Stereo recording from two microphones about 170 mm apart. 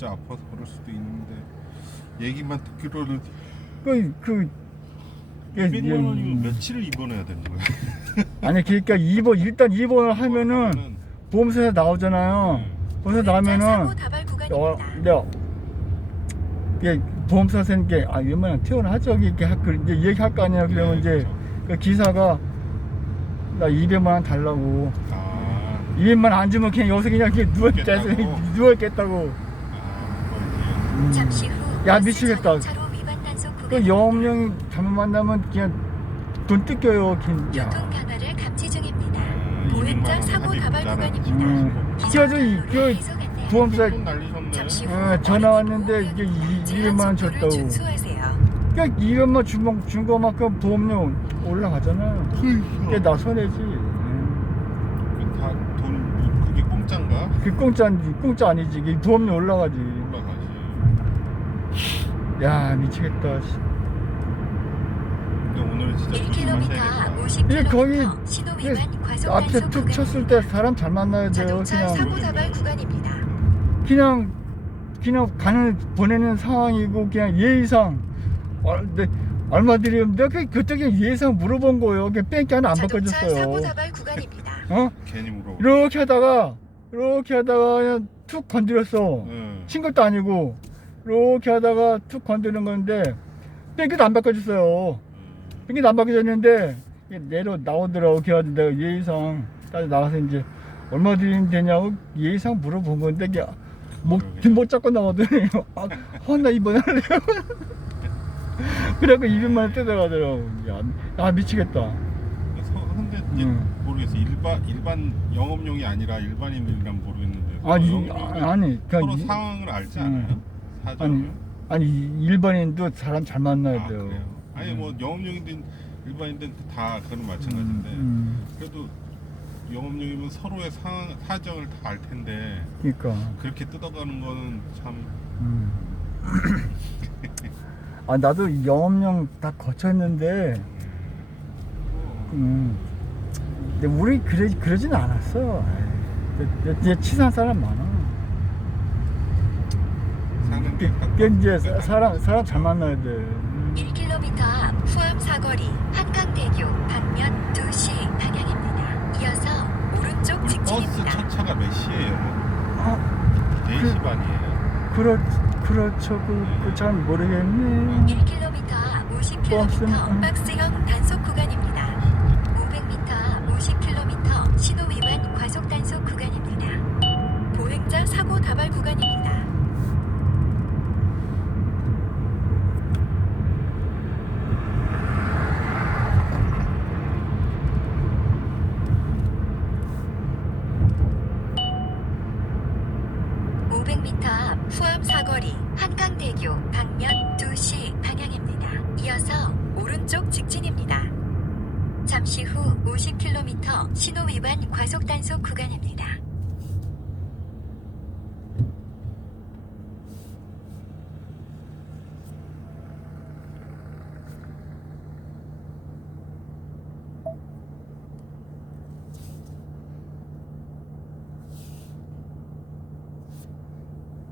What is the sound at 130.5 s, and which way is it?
Speech, 60° right (ahead or behind).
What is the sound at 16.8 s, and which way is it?
Speech, centre (ahead or behind).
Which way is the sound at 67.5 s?
Centre (ahead or behind).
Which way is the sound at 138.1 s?
Centre (ahead or behind).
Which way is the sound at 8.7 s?
Centre (ahead or behind).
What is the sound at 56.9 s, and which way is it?
Vehicle, 10° right (ahead or behind).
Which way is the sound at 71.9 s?
55° left (ahead or behind).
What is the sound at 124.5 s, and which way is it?
Speech, 5° right (ahead or behind).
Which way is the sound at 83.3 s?
55° left (ahead or behind).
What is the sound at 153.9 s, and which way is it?
Vehicle, 55° left (ahead or behind).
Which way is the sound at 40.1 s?
60° left (ahead or behind).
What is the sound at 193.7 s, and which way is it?
Vehicle, 55° left (ahead or behind).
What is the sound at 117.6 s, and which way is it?
Speech, centre (ahead or behind).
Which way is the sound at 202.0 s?
55° left (ahead or behind).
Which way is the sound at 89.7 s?
Centre (ahead or behind).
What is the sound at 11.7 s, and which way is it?
Speech, centre (ahead or behind).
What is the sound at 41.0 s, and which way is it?
Vehicle, 60° left (ahead or behind).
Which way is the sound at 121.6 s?
Centre (ahead or behind).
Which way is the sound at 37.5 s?
55° left (ahead or behind).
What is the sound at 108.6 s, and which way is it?
Speech, centre (ahead or behind).